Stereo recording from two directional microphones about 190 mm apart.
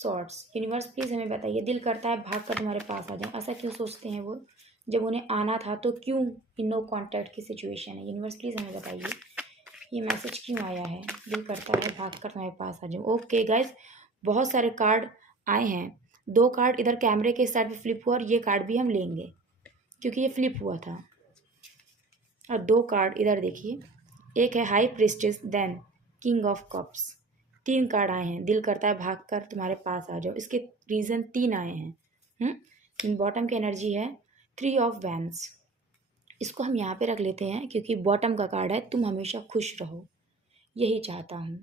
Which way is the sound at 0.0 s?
35° right (ahead or behind).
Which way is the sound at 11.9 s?
30° right (ahead or behind).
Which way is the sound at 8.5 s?
5° right (ahead or behind).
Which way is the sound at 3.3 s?
35° right (ahead or behind).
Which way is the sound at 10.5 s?
15° right (ahead or behind).